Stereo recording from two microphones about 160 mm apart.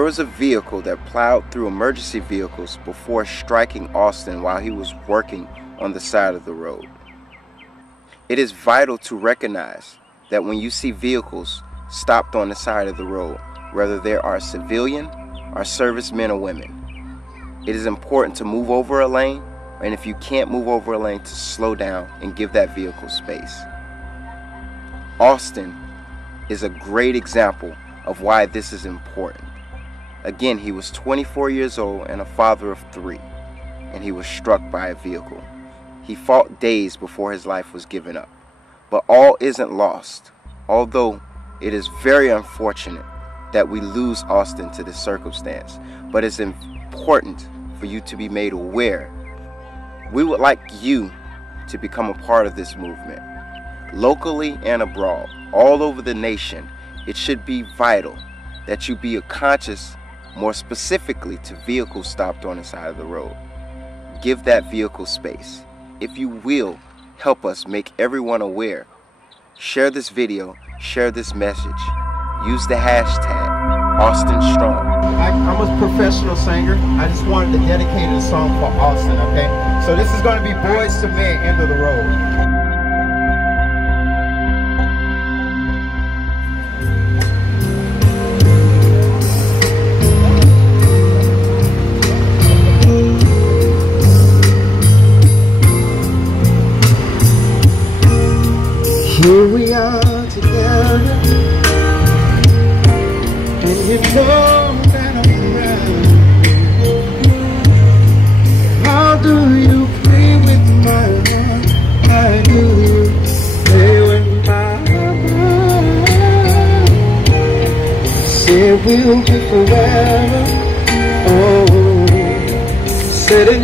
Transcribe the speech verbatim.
There was a vehicle that plowed through emergency vehicles before striking Austin while he was working on the side of the road. It is vital to recognize that when you see vehicles stopped on the side of the road, whether they are civilian or servicemen or women, it is important to move over a lane, and if you can't move over a lane, to slow down and give that vehicle space. Austin is a great example of why this is important. Again, he was twenty-four years old and a father of three, and he was struck by a vehicle. He fought days before his life was given up. But all isn't lost, although it is very unfortunate that we lose Austin to this circumstance. But it's important for you to be made aware. We would like you to become a part of this movement. Locally and abroad, all over the nation, it should be vital that you be conscious, more specifically to vehicles stopped on the side of the road. Give that vehicle space. If you will, help us make everyone aware. Share this video, share this message. Use the hashtag Austin Strong. I, I'm a professional singer. I just wanted to dedicate a song for Austin, okay? So this is going to be Boyz two Men, End of the Road. Here we are together, and you know that I'm around. How do you play with my heart? How do you play with my heart? Said we'll be forever. Oh, said it.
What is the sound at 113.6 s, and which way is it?
Music, 20° left (ahead or behind).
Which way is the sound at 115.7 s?
10° left (ahead or behind).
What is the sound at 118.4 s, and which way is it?
Music, 10° left (ahead or behind).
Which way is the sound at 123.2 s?
15° left (ahead or behind).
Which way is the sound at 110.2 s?
45° left (ahead or behind).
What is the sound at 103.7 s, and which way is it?
Music, 45° right (ahead or behind).